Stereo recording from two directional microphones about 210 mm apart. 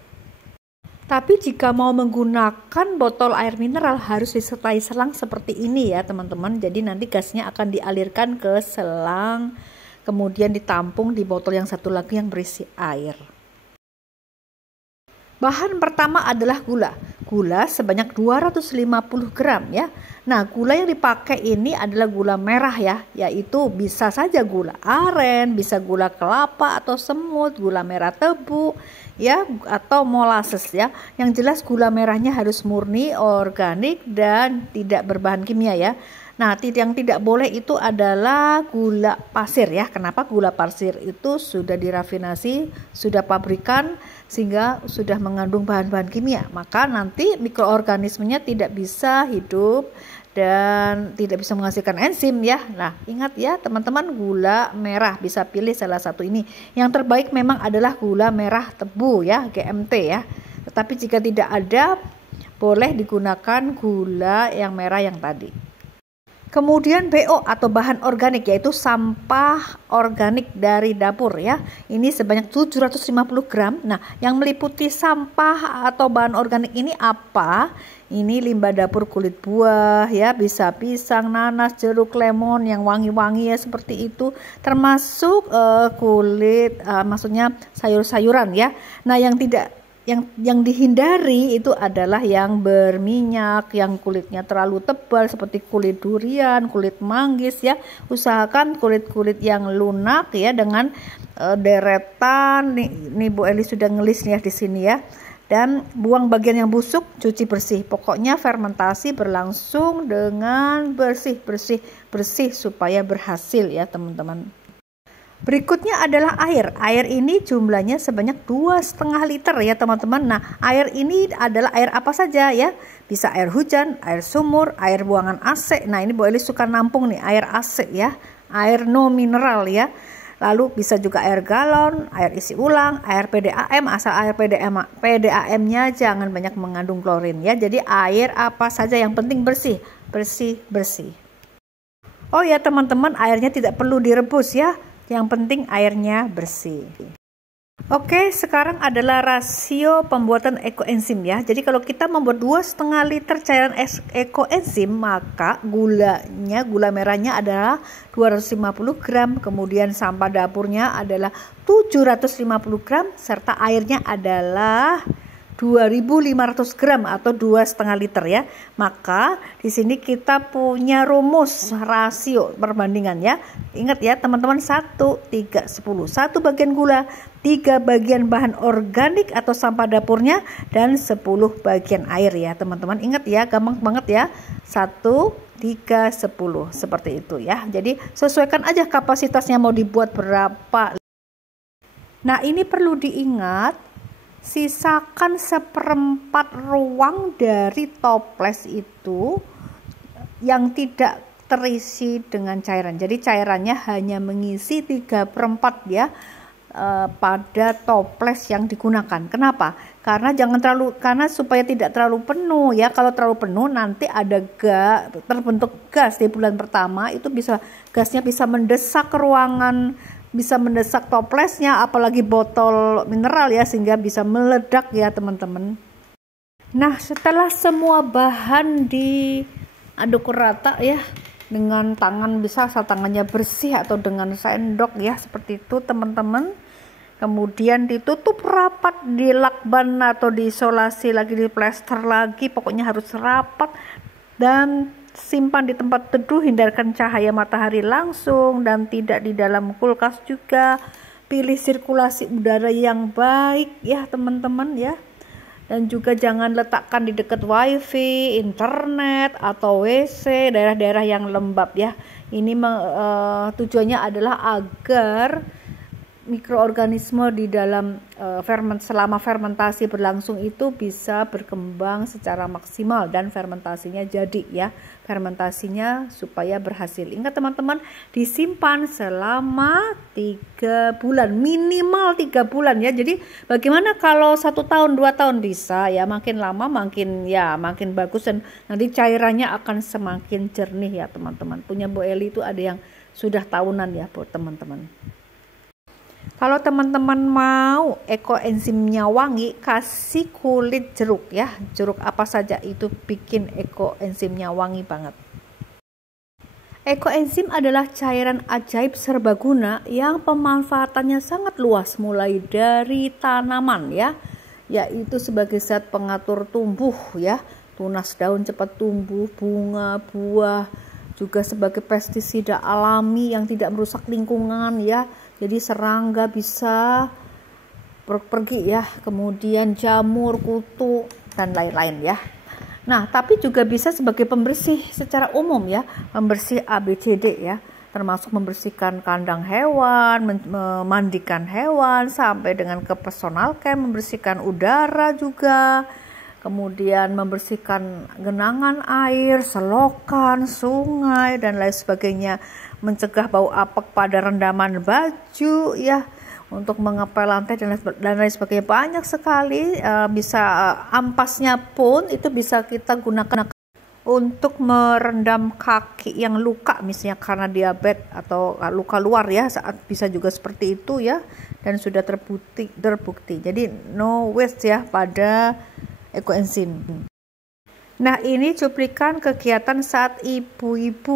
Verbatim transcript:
Tapi jika mau menggunakan botol air mineral harus disertai selang seperti ini ya teman-teman. Jadi nanti gasnya akan dialirkan ke selang, kemudian ditampung di botol yang satu lagi yang berisi air. Bahan pertama adalah gula. Gula sebanyak dua ratus lima puluh gram ya. Nah, gula yang dipakai ini adalah gula merah ya, yaitu bisa saja gula aren, bisa gula kelapa atau semut, gula merah tebu ya, atau molasses ya. Yang jelas gula merahnya harus murni, organik dan tidak berbahan kimia ya. Nah, yang tidak boleh itu adalah gula pasir ya. Kenapa? Gula pasir itu sudah dirafinasi, sudah pabrikan, sehingga sudah mengandung bahan-bahan kimia. Maka nanti mikroorganismenya tidak bisa hidup dan tidak bisa menghasilkan enzim ya. Nah, ingat ya teman-teman, gula merah bisa pilih salah satu ini. Yang terbaik memang adalah gula merah tebu ya, G M T ya. Tetapi jika tidak ada, boleh digunakan gula yang merah yang tadi. Kemudian B O atau bahan organik, yaitu sampah organik dari dapur ya. Ini sebanyak tujuh ratus lima puluh gram. Nah, yang meliputi sampah atau bahan organik ini apa? Ini limbah dapur kulit buah ya, bisa pisang, nanas, jeruk, lemon yang wangi-wangi ya seperti itu. Termasuk uh, kulit, uh, maksudnya sayur-sayuran ya. Nah, yang tidak Yang, yang dihindari itu adalah yang berminyak, yang kulitnya terlalu tebal seperti kulit durian, kulit manggis ya. Usahakan kulit-kulit yang lunak ya, dengan uh, deretan. Nih, nih Bu Eli sudah ngelis nih ya di sini ya. Dan buang bagian yang busuk, cuci bersih. Pokoknya fermentasi berlangsung dengan bersih, bersih, bersih supaya berhasil ya teman-teman. Berikutnya adalah air. Air ini jumlahnya sebanyak dua koma lima liter ya teman-teman. Nah, air ini adalah air apa saja ya? Bisa air hujan, air sumur, air buangan A C. Nah, ini Bu Eli suka nampung nih air A C ya. Air no mineral ya. Lalu bisa juga air galon, air isi ulang, air P D A M, asal air P D A M-nya jangan banyak mengandung klorin ya. Jadi air apa saja yang penting bersih, bersih, bersih. Oh ya teman-teman, airnya tidak perlu direbus ya. Yang penting airnya bersih. Oke, sekarang adalah rasio pembuatan ekoenzim ya. Jadi kalau kita membuat dua koma lima liter cairan ekoenzim, maka gulanya, gula merahnya adalah dua ratus lima puluh gram, kemudian sampah dapurnya adalah tujuh ratus lima puluh gram, serta airnya adalah dua ribu lima ratus gram atau dua koma lima liter ya. Maka di sini kita punya rumus rasio perbandingan ya. Ingat ya teman-teman, satu, tiga, sepuluh. satu bagian gula, tiga bagian bahan organik atau sampah dapurnya, dan sepuluh bagian air ya teman-teman. Ingat ya, gampang banget ya. satu, tiga, sepuluh seperti itu ya. Jadi sesuaikan aja kapasitasnya mau dibuat berapa. Nah, ini perlu diingat, sisakan seperempat ruang dari toples itu yang tidak terisi dengan cairan. Jadi cairannya hanya mengisi tiga per empat ya eh, pada toples yang digunakan. Kenapa? Karena jangan terlalu karena supaya tidak terlalu penuh ya. Kalau terlalu penuh nanti ada gas, terbentuk gas di bulan pertama, itu bisa gasnya bisa mendesak ruangan, bisa mendesak toplesnya, apalagi botol mineral ya, sehingga bisa meledak ya teman-teman. Nah, setelah semua bahan diaduk rata ya dengan tangan, bisa asal tangannya bersih atau dengan sendok ya, seperti itu teman-teman. Kemudian ditutup rapat, dilakban atau diisolasi lagi, di plester lagi, pokoknya harus rapat, dan simpan di tempat teduh, hindarkan cahaya matahari langsung dan tidak di dalam kulkas juga. Pilih sirkulasi udara yang baik ya teman-teman ya. Dan juga jangan letakkan di dekat wifi, internet atau W C, daerah-daerah yang lembab ya. Ini uh, tujuannya adalah agar mikroorganisme di dalam uh, ferment selama fermentasi berlangsung itu bisa berkembang secara maksimal dan fermentasinya jadi ya. Fermentasinya supaya berhasil. Ingat teman-teman, disimpan selama tiga bulan, minimal tiga bulan ya. Jadi bagaimana kalau satu tahun, dua tahun bisa ya, makin lama makin ya makin bagus, dan nanti cairannya akan semakin jernih ya teman-teman. Punya Bu Eli itu ada yang sudah tahunan ya buat teman-teman. Kalau teman-teman mau ekoenzimnya wangi, kasih kulit jeruk ya. Jeruk apa saja itu bikin ekoenzimnya wangi banget. Ekoenzim adalah cairan ajaib serbaguna yang pemanfaatannya sangat luas, mulai dari tanaman ya, yaitu sebagai zat pengatur tumbuh ya. Tunas daun cepat tumbuh, bunga, buah, juga sebagai pestisida alami yang tidak merusak lingkungan ya. Jadi serangga bisa pergi ya, kemudian jamur, kutu, dan lain-lain ya. Nah, tapi juga bisa sebagai pembersih secara umum ya, pembersih A B C D ya, termasuk membersihkan kandang hewan, memandikan hewan, sampai dengan ke personal care, membersihkan udara juga, kemudian membersihkan genangan air, selokan, sungai, dan lain sebagainya, mencegah bau apek pada rendaman baju ya, untuk mengepel lantai dan lain sebagainya. Banyak sekali, uh, bisa uh, ampasnya pun itu bisa kita gunakan untuk merendam kaki yang luka misalnya karena diabetes atau luka luar ya, saat bisa juga seperti itu ya, dan sudah terbukti terbukti. Jadi no waste ya pada ekoenzim. Nah, ini cuplikan kegiatan saat ibu-ibu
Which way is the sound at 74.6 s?
10° left (ahead or behind).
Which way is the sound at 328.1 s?
15° left (ahead or behind).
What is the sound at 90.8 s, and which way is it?
Speech, 5° left (ahead or behind).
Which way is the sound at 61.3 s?
5° right (ahead or behind).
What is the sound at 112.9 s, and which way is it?
Speech, 15° right (ahead or behind).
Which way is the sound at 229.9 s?
35° left (ahead or behind).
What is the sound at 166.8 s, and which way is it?
A woman's voice, centre (ahead or behind).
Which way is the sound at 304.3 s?
Centre (ahead or behind).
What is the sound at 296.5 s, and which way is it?
A woman's voice, 5° right (ahead or behind).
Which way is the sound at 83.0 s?
5° left (ahead or behind).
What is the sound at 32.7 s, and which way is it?
A woman's voice, 10° left (ahead or behind).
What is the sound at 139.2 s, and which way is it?
A woman's voice, 10° left (ahead or behind).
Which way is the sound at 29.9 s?
10° left (ahead or behind).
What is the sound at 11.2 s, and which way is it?
A woman's voice, 5° right (ahead or behind).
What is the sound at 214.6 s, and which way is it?
A woman's voice, 5° right (ahead or behind).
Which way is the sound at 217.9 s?
15° right (ahead or behind).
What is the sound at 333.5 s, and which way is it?
A woman's voice, 15° left (ahead or behind).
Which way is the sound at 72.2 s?
15° left (ahead or behind).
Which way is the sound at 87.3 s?
15° right (ahead or behind).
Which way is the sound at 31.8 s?
10° right (ahead or behind).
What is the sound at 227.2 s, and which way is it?
A woman's voice, 10° left (ahead or behind).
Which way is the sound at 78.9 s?
5° right (ahead or behind).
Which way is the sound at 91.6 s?
5° right (ahead or behind).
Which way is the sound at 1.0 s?
5° right (ahead or behind).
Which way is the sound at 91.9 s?
5° left (ahead or behind).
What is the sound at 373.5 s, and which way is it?
A woman's voice, 10° left (ahead or behind).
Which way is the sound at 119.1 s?
10° right (ahead or behind).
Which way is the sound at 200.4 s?
5° right (ahead or behind).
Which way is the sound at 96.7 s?
15° right (ahead or behind).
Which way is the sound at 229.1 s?
25° left (ahead or behind).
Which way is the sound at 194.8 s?
5° right (ahead or behind).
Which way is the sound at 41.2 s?
15° left (ahead or behind).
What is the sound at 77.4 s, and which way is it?
Speech, 10° right (ahead or behind).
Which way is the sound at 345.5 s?
20° left (ahead or behind).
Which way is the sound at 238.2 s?
Centre (ahead or behind).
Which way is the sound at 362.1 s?
15° left (ahead or behind).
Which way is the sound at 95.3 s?
10° left (ahead or behind).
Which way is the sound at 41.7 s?
5° right (ahead or behind).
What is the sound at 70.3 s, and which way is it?
A woman's voice, 10° left (ahead or behind).